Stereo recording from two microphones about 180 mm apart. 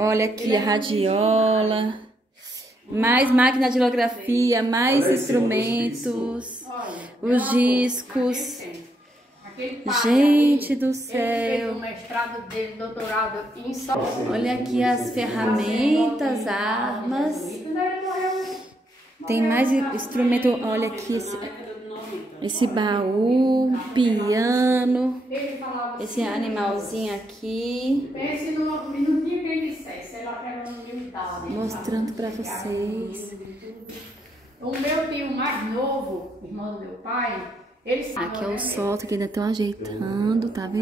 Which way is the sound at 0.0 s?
15° right (ahead or behind).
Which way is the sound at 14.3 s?
Centre (ahead or behind).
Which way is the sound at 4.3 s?
15° right (ahead or behind).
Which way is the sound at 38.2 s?
5° right (ahead or behind).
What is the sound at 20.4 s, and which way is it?
A woman's voice, 10° right (ahead or behind).